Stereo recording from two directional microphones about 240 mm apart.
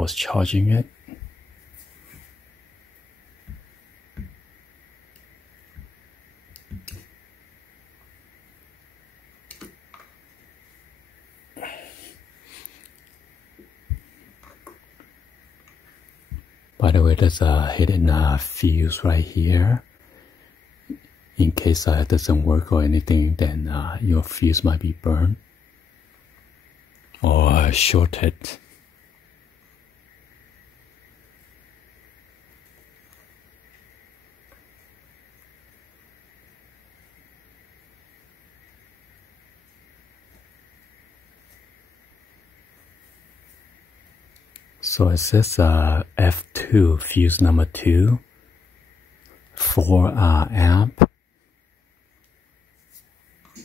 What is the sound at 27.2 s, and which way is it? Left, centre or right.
Speech, left.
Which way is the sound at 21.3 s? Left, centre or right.
Centre.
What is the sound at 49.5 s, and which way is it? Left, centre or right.
Speech, centre.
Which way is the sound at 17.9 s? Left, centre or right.
Centre.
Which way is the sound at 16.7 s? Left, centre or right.
Centre.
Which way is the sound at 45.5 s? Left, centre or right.
Centre.